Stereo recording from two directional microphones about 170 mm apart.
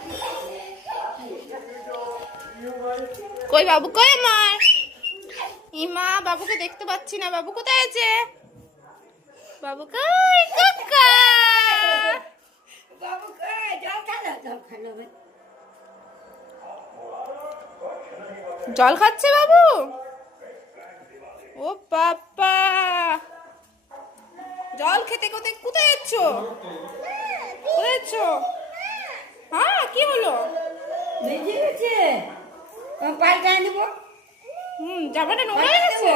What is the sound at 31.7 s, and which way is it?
Speech, 55° right (ahead or behind).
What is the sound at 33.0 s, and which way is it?
A woman's voice, 80° right.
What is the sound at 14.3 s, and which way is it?
A woman's voice, 65° right (ahead or behind).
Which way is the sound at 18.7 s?
5° right (ahead or behind).